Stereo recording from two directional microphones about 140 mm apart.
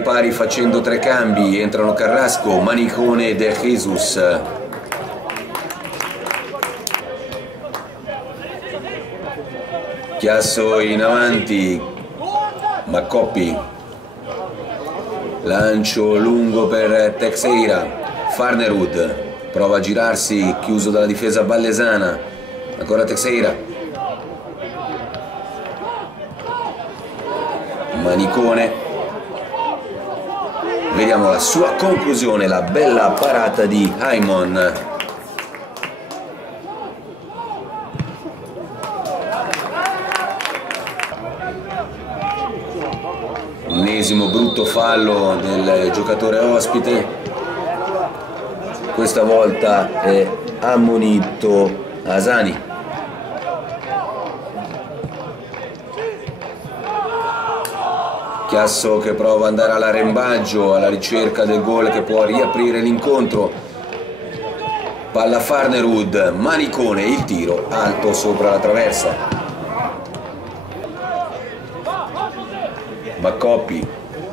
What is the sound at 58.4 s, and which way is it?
A man's voice, centre (ahead or behind).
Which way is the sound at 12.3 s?
25° right (ahead or behind).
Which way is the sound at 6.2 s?
25° right (ahead or behind).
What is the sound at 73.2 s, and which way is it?
A man's voice, centre (ahead or behind).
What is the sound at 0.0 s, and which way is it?
Speech, centre (ahead or behind).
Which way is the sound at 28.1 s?
Centre (ahead or behind).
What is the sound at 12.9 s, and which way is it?
Speech, centre (ahead or behind).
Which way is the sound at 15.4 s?
Centre (ahead or behind).